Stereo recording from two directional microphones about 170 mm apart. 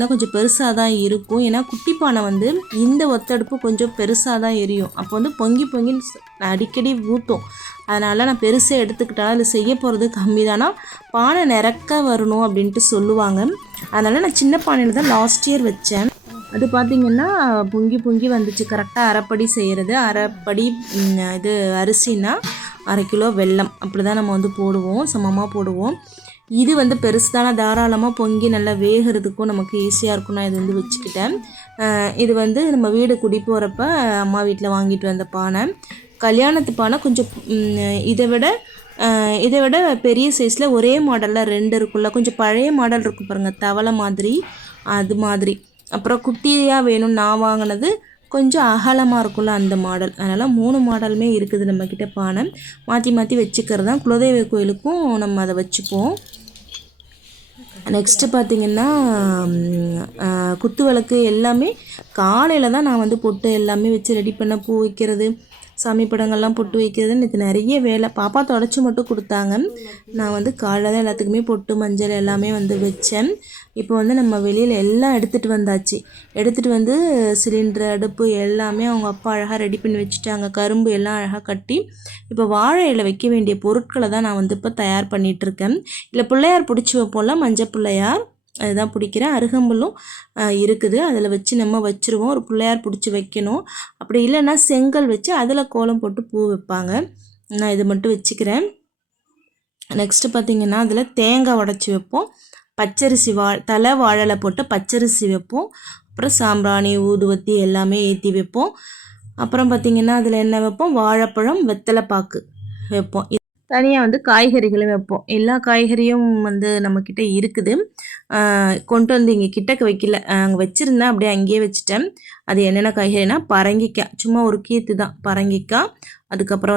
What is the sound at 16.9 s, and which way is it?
Speech, 5° right (ahead or behind).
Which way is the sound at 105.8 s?
15° right (ahead or behind).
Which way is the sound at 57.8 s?
20° right (ahead or behind).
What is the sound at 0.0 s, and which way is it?
A woman's voice, 15° right (ahead or behind).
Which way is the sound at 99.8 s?
20° right (ahead or behind).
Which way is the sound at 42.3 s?
15° right (ahead or behind).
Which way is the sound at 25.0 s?
15° right (ahead or behind).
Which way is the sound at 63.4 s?
15° right (ahead or behind).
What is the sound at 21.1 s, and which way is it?
A woman's voice, 15° right (ahead or behind).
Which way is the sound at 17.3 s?
15° right (ahead or behind).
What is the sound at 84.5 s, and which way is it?
Speech, 10° right (ahead or behind).